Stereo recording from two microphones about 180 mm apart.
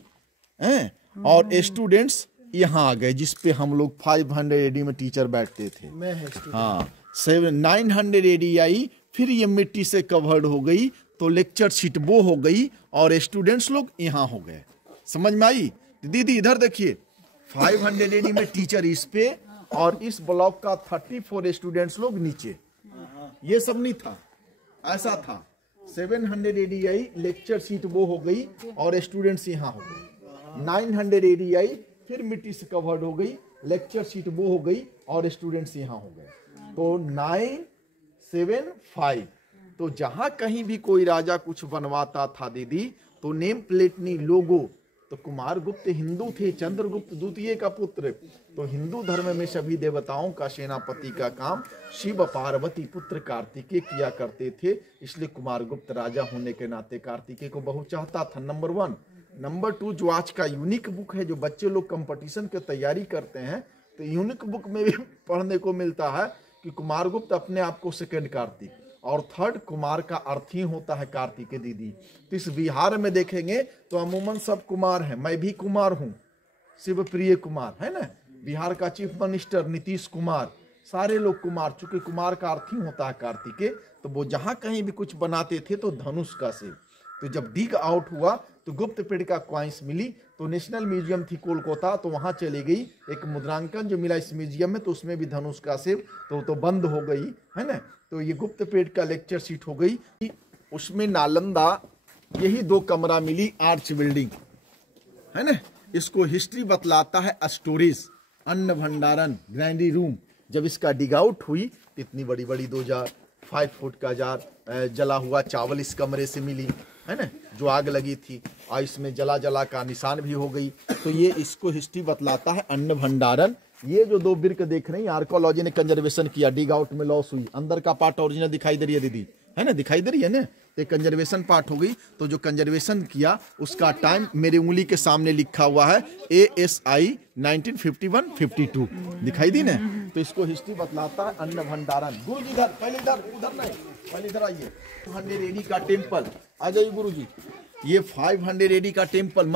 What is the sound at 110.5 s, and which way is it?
A man's voice, 30° left (ahead or behind).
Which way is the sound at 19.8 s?
5° right (ahead or behind).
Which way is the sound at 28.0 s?
40° right (ahead or behind).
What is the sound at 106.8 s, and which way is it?
A man's voice, 75° left (ahead or behind).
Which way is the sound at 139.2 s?
50° right (ahead or behind).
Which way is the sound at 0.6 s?
35° right (ahead or behind).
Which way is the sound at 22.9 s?
45° left (ahead or behind).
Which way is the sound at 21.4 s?
5° right (ahead or behind).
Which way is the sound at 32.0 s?
35° right (ahead or behind).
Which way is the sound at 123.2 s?
30° left (ahead or behind).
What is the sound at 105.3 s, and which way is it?
Speech, 80° left.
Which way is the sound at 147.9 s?
45° right (ahead or behind).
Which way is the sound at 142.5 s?
40° left (ahead or behind).